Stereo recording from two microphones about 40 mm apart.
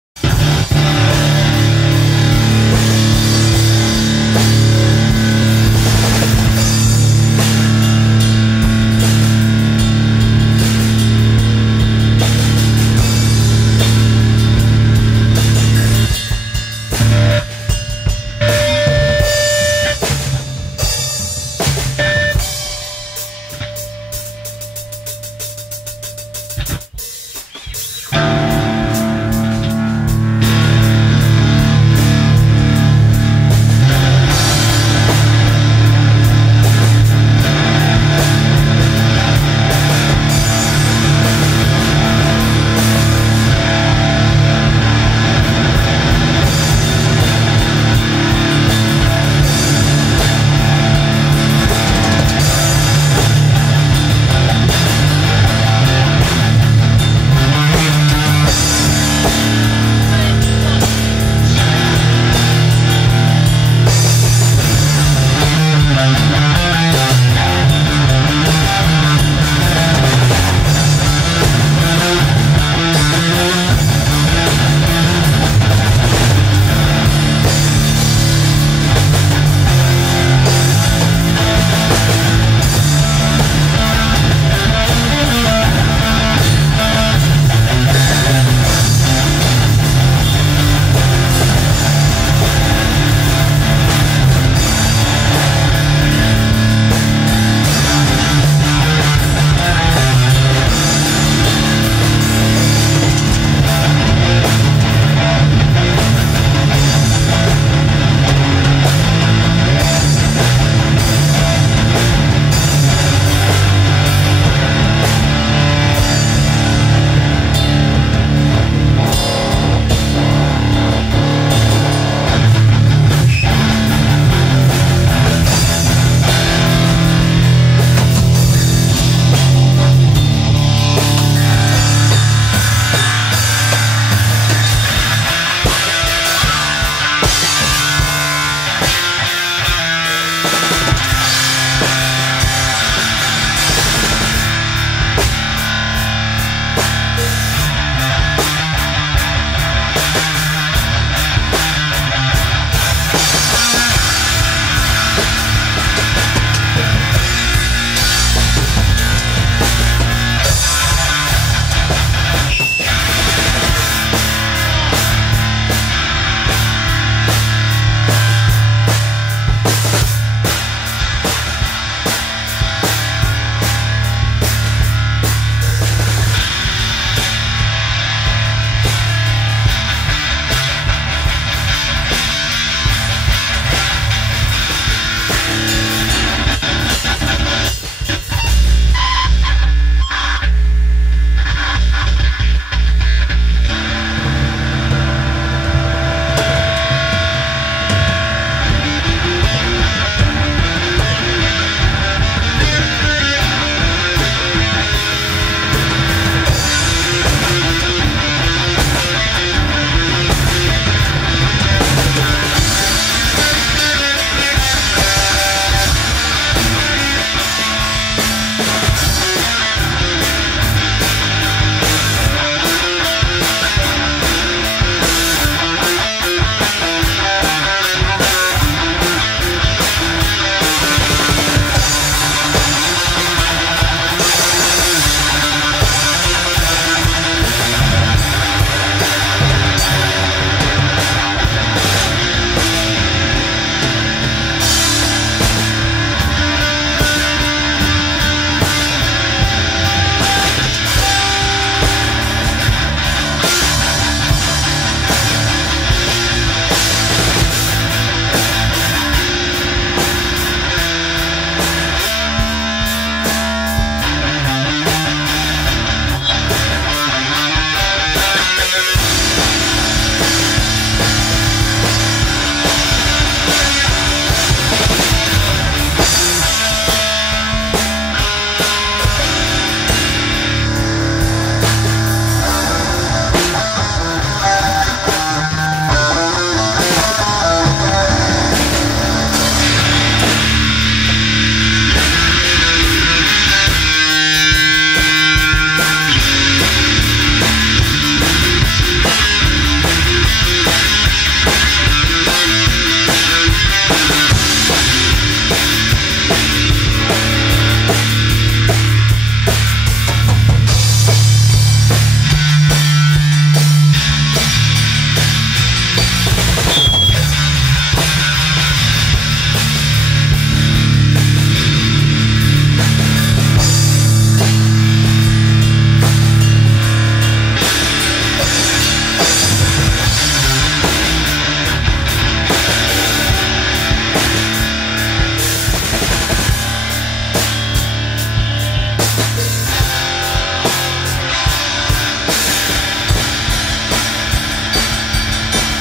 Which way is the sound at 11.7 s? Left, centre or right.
Centre.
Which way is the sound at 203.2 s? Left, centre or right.
Centre.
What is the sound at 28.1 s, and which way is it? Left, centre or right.
Music, centre.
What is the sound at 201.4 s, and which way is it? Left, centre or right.
Music, right.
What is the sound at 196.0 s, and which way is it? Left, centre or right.
Vehicle, centre.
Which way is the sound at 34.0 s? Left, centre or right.
Centre.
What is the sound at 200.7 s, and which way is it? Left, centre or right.
Music, right.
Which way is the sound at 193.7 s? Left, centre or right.
Right.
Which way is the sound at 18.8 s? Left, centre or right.
Right.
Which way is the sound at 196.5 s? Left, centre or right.
Right.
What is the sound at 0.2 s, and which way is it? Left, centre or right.
Music, centre.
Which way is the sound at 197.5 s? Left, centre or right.
Right.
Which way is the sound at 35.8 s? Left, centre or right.
Right.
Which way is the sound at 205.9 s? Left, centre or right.
Centre.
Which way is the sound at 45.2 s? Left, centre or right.
Centre.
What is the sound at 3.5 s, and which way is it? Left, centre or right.
Music, centre.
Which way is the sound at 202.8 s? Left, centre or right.
Right.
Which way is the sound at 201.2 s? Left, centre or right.
Right.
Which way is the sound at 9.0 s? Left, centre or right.
Right.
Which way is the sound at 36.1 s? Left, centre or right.
Centre.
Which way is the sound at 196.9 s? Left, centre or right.
Centre.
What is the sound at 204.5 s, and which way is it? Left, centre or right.
Music, right.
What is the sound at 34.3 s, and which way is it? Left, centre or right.
Music, centre.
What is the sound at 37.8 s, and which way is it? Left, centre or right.
Music, right.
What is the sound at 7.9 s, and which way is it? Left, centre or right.
Music, right.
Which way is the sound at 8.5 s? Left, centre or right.
Centre.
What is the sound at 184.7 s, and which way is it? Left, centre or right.
Music, centre.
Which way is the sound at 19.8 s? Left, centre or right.
Centre.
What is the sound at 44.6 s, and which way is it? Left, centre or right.
Music, right.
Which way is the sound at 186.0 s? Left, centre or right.
Right.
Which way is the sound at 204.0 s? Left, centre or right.
Centre.